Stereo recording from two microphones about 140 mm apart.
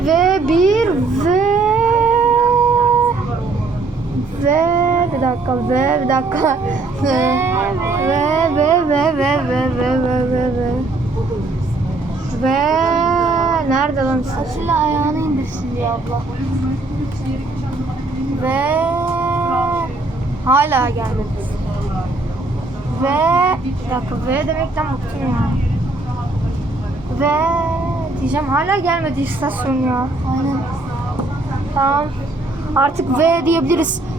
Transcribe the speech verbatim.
Ve bir ve ve bir dakika ve bir dakika ve ve ve ve ve ve ve ve ve ve ve nerede lan? Saçıyla ayağını indirsin diye abla. Ve hala gelmedi. Ve bir dakika ve demekten mutluyum ya. Ve diyeceğim hala gelmedi istasyon ya. Aynen. Tamam. Artık V diyebiliriz.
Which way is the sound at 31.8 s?
20° right (ahead or behind).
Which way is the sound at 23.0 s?
10° right (ahead or behind).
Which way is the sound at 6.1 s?
65° right (ahead or behind).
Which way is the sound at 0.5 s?
70° right (ahead or behind).